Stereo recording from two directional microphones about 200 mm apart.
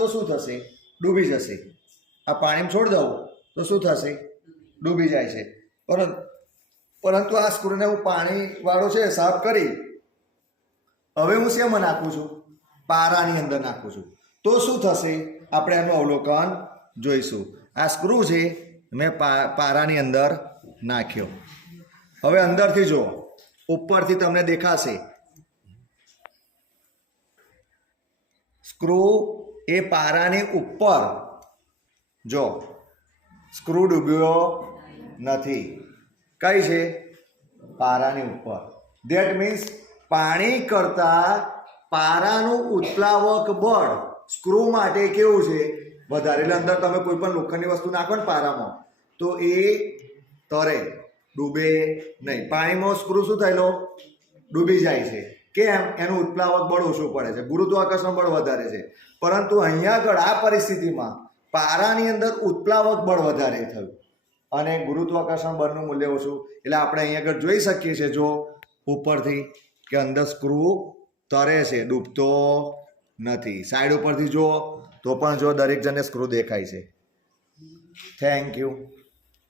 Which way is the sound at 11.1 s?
15° right (ahead or behind).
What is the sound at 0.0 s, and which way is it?
A man's voice, 45° right (ahead or behind).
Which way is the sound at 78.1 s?
20° right (ahead or behind).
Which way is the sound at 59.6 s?
15° right (ahead or behind).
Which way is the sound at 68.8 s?
45° right (ahead or behind).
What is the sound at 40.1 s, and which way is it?
A man's voice, 10° right (ahead or behind).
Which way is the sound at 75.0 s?
20° right (ahead or behind).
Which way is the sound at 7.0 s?
20° right (ahead or behind).